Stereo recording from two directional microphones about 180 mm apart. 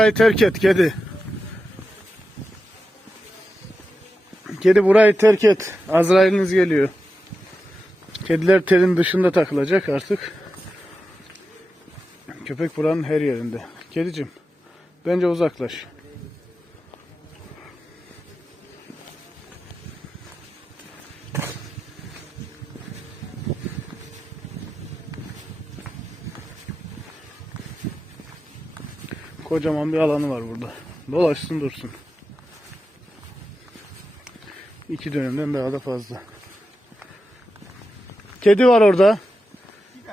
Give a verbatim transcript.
Burayı terk et kedi. Kedi burayı terk et. Azrail'iniz geliyor. Kediler telin dışında takılacak artık. Köpek buranın her yerinde. Kedicim, bence uzaklaş. Kocaman bir alanı var burada. Dolaşsın dursun. İki dönemden daha da fazla. Kedi var orada.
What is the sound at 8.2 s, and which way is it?
A man's voice, centre (ahead or behind).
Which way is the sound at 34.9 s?
Centre (ahead or behind).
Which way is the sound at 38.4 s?
5° left (ahead or behind).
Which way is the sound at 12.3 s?
Centre (ahead or behind).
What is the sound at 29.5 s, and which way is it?
Speech, centre (ahead or behind).